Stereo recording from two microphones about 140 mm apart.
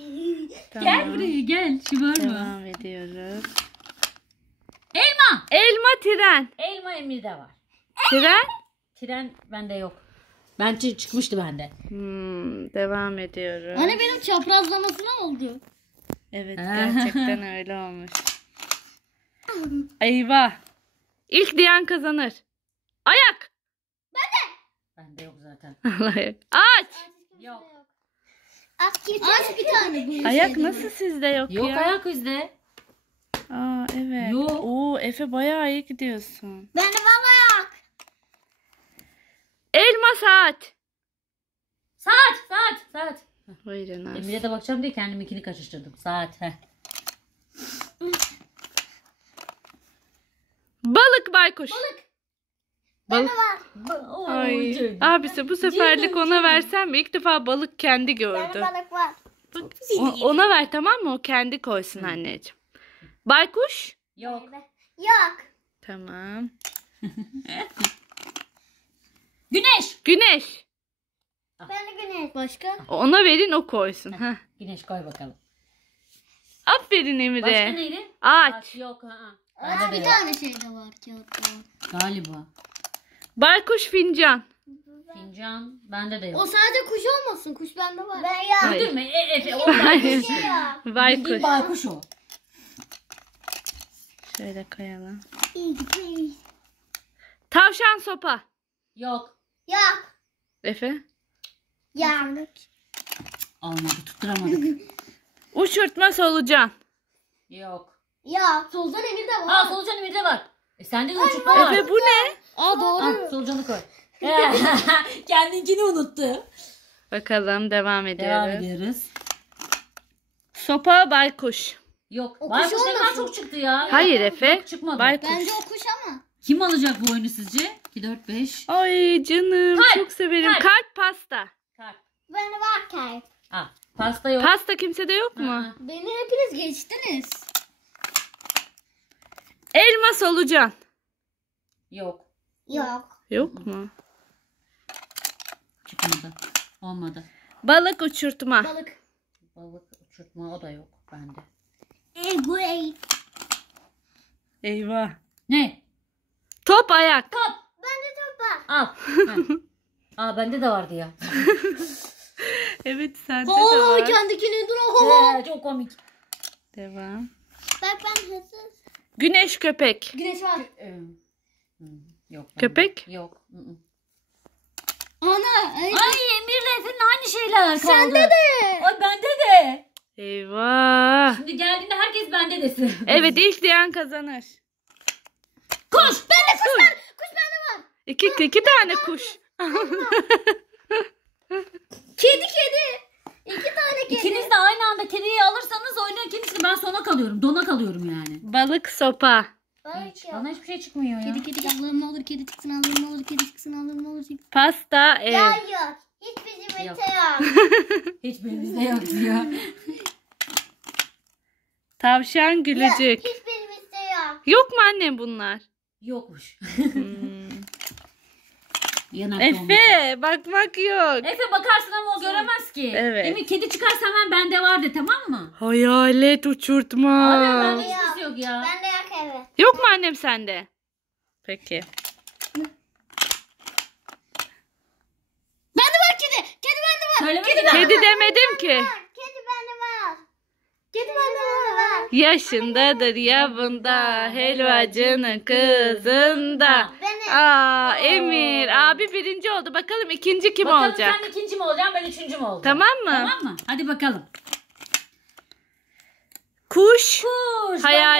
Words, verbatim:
Tamam. Gel buraya gel. Şımarma. Devam ediyoruz. Elma. Elma tren. Elma Emir'de var. Tren? Tren bende yok. Ben çıkmıştı bende. Hmm, devam ediyoruz. Hani benim çaprazlamasına oldu. Evet gerçekten öyle olmuş. Eyvah. İlk diyen kazanır. Ayak. Bende. Bende yok zaten. Aç. Yok. Aç, Aç bir tane. Bu ayak nasıl sizde yok, yok ya? Yok ayak bizde. Aa evet. Yok. Oo Efe bayağı iyi gidiyorsun. Bende var ayak. Elma saat. Saat, saat, saat. Buyurun. Emir'e de bakacağım diye kendiminkini kaçıştırdım. Saat. Heh. Balık baykuş. Balık. Balık. Ba Ay. Abisi bu seferlik ona versem ilk defa balık kendi gördü. Balık var. O, ona ver tamam mı? O kendi koysun anneciğim. Baykuş? Yok. Yok. Tamam. Güneş. Güneş. Ben de güneş. Başka? Ona verin o koysun. Heh. Güneş koy bakalım. Aferin Emre. Başka neydi? Ağaç. Ağaç yok. Ha. Ağaç bir tane şey de var kağıtta. Galiba. Baykuş fincan. Fincan bende de yok. O sadece kuş olmasın. Kuş bende var. Ben ya. Öldürme. E, Efe o baykuş. Baykuş. Baykuş o. Şöyle koyalım. Tavşan sopa. Yok. Yok. Efe? Yandık. Olmadı tutturamadık. Uçurtma solucan. Yok. Ya solucan Emir'de var. Ha solucan Emir'de var. E sende de uçurtma var. Efe bu ne? Aa doğru. Ha, solucanı koy. Kendinkini unuttu. Bakalım devam ediyoruz. Devam ediyoruz. Sopa baykuş. Yok. O baykuşlardan çok çıktı ya. Hayır ya, Efe. Yok, çıkmadı. Baykuş. Bence o kuş ama. Kim alacak bu oyunu sizce? iki, dört, beş. Ay canım kalp. Çok severim. Kalp, kalp pasta. Kalp. Bende var kalp. Ha, pasta yok. Pasta kimsede yok mu? Ha. Beni hepiniz geçtiniz. Elma solucan. Yok. Yok. Yok mu? Çıkmadı. Olmadı. Balık uçurtma. Balık. Balık uçurtma o da yok bende. Eyvah. Eyvah. Ne? Top ayak. Top. Bende top var. Al. Aa bende de vardı ya. Evet sende Oo, de var. Kendikini dur. Ee, çok komik. Devam. Bak ben hızlı. Güneş köpek. Güneş var. Yok. Köpek? Yok. Ana. Ay, ay Emir'le Efe'nin aynı şeyler kaldı. Sende de. Ay bende de. Eyvah. Şimdi geldiğinde herkes bende desin. Evet ilk diyen kazanır. Kuş. Bende kuş var. Kuş bende var. İki, iki tane kuş. Kedi kedi. İki tane kedi. İkiniz de aynı anda kediyi alırsanız oyunu ikiniz de ben sona kalıyorum. Dona kalıyorum yani. Balık sopa. Hiç, bana hiçbir şey çıkmıyor ya. Kedi kedi Allah'ım ne olur kedi çıksın Allah'ım ne olur kedi çıksın Allah'ım ne olur çıksın. Pasta ev. Ya yok. Hiç bizim yok. yok. Hiç bizde yok ya. Tavşan gülücük. Ya, hiç bizde yok. Yok mu annem bunlar? Yokmuş. Hmm. Efe olmuş. Bakmak yok. Efe bakarsın ama o göremez ki. Evet. Emir kedi çıkarsa hemen bende var de tamam mı? Hayalet uçurtma. Abi bende hiçbir yok ya. Bende yok evet. Yok mu annem sende? Peki. Bende var kedi. Kedi bende var. Söylemedi kedi, kedi var. Demedim ki. Var. Kedi bende var. Kedi bende var. Yaşındadır yavunda, helvacının kızında. Aa Emir abi birinci oldu. Bakalım ikinci kim bakalım olacak? Bakalım sen ikinci mi olacaksın ben üçüncü mü olacağım? Tamam mı? Tamam mı? Hadi bakalım. Kuş. Kuş. Hayal.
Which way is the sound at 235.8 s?
75° left (ahead or behind).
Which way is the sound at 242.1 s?
5° left (ahead or behind).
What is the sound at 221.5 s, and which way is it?
A woman's voice, 15° right (ahead or behind).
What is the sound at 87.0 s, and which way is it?
A child's voice, 50° left (ahead or behind).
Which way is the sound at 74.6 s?
10° right (ahead or behind).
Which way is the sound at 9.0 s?
15° right (ahead or behind).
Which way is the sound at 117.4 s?
15° left (ahead or behind).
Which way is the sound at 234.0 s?
25° left (ahead or behind).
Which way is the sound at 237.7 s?
5° left (ahead or behind).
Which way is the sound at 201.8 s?
90° left.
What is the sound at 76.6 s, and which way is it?
Speech, 5° left (ahead or behind).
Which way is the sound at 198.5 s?
5° left (ahead or behind).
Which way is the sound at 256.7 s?
15° left (ahead or behind).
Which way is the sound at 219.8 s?
15° left (ahead or behind).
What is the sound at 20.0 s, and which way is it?
A woman's voice, 5° left (ahead or behind).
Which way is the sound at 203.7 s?
85° left.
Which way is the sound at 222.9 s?
10° left (ahead or behind).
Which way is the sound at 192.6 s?
90° left.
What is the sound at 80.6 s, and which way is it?
Speech, 90° left.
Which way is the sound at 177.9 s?
75° left (ahead or behind).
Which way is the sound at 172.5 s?
5° left (ahead or behind).